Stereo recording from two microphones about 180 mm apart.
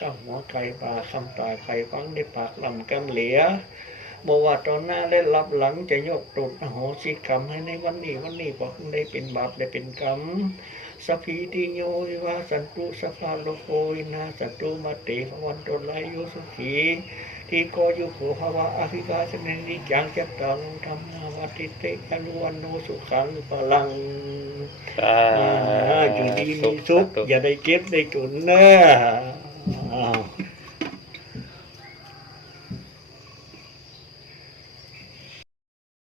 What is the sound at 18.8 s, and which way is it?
Speech, 45° right (ahead or behind).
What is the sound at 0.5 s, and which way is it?
Speech, 45° right (ahead or behind).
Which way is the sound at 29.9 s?
45° right (ahead or behind).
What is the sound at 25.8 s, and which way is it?
Speech, 50° right (ahead or behind).